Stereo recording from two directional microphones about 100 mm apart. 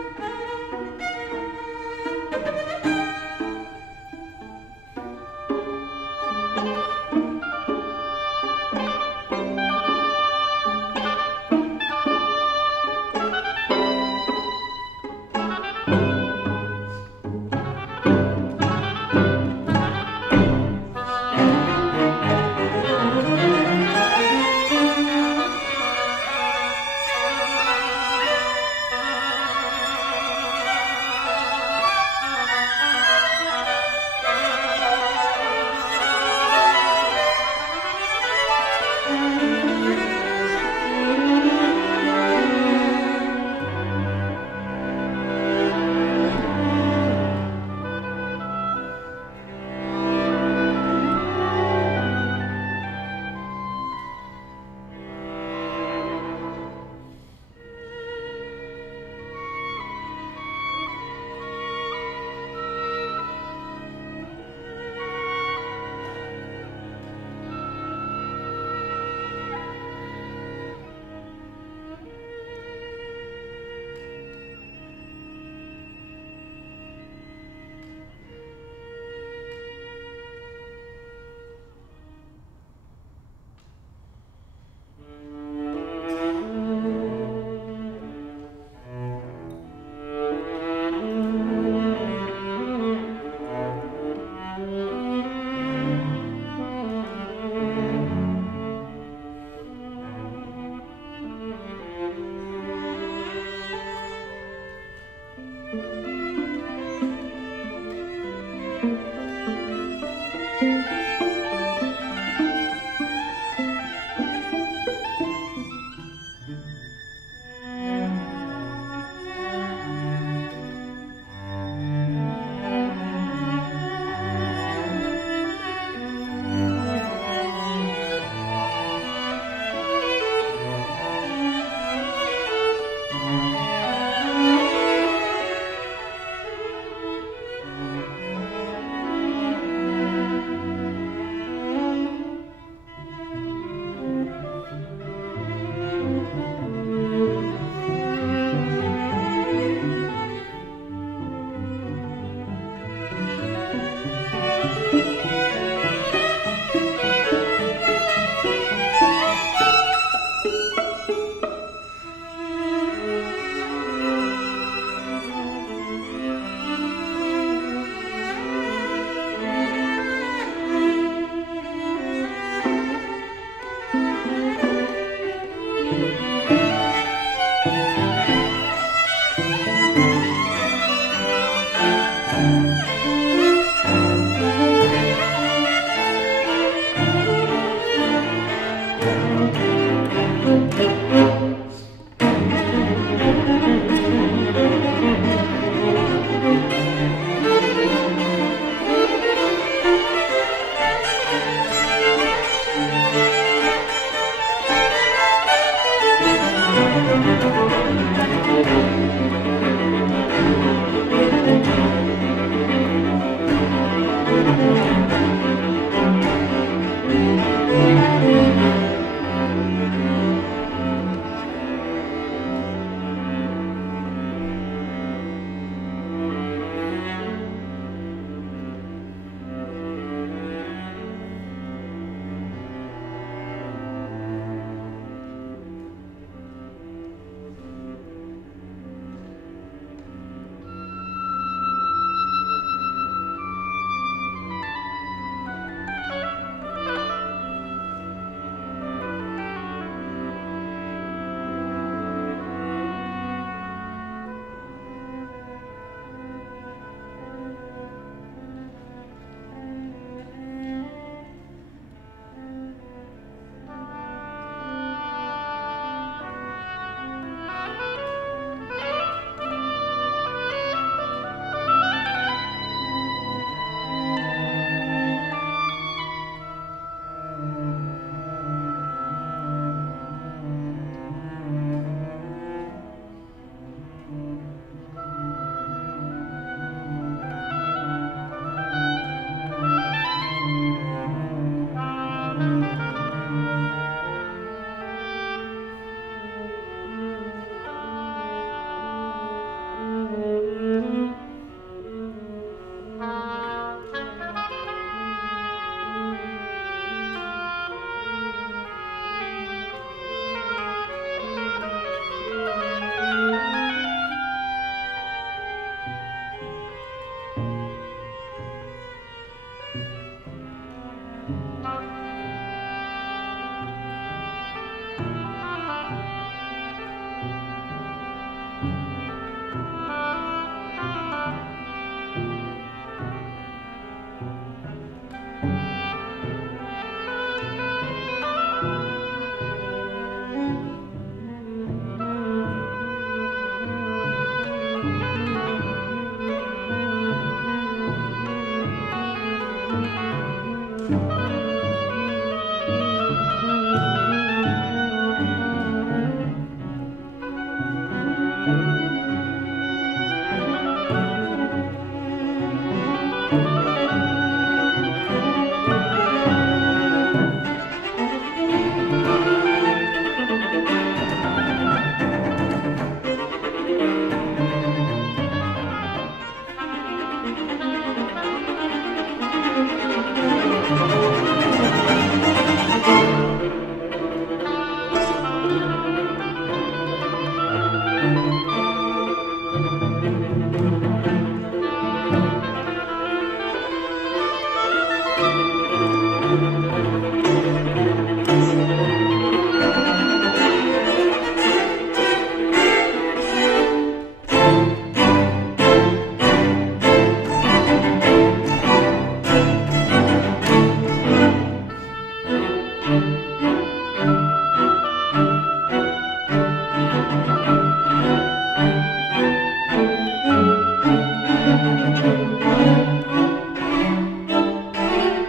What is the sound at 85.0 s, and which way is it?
Music, 20° left (ahead or behind).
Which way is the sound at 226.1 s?
20° left (ahead or behind).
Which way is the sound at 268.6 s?
10° right (ahead or behind).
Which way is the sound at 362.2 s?
25° left (ahead or behind).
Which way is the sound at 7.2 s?
20° left (ahead or behind).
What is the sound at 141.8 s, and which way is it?
Music, 25° left (ahead or behind).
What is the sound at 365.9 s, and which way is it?
Music, 25° left (ahead or behind).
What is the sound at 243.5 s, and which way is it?
Music, 5° right (ahead or behind).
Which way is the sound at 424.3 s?
20° left (ahead or behind).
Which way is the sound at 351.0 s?
5° right (ahead or behind).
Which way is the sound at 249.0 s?
5° right (ahead or behind).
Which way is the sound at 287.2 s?
5° right (ahead or behind).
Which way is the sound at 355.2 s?
15° left (ahead or behind).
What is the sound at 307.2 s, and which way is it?
Music, 10° right (ahead or behind).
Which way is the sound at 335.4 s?
5° right (ahead or behind).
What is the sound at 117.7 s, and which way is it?
Music, 20° left (ahead or behind).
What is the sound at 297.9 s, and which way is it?
Music, 5° right (ahead or behind).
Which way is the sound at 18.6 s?
25° left (ahead or behind).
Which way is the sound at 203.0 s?
25° left (ahead or behind).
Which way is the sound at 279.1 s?
10° left (ahead or behind).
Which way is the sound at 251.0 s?
5° right (ahead or behind).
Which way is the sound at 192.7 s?
20° left (ahead or behind).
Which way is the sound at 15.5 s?
5° right (ahead or behind).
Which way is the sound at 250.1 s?
30° left (ahead or behind).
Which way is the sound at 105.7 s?
25° left (ahead or behind).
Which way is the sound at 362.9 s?
5° right (ahead or behind).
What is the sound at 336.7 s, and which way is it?
Clarinet, 10° right (ahead or behind).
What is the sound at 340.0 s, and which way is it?
Music, 25° left (ahead or behind).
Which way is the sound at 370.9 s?
5° right (ahead or behind).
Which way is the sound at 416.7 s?
20° left (ahead or behind).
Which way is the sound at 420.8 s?
20° left (ahead or behind).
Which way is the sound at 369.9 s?
15° left (ahead or behind).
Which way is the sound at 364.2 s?
25° left (ahead or behind).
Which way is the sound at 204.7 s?
20° left (ahead or behind).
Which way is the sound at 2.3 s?
5° right (ahead or behind).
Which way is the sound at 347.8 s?
10° right (ahead or behind).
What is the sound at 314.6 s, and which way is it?
Music, 25° left (ahead or behind).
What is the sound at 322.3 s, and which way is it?
Music, 5° right (ahead or behind).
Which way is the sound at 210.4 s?
20° left (ahead or behind).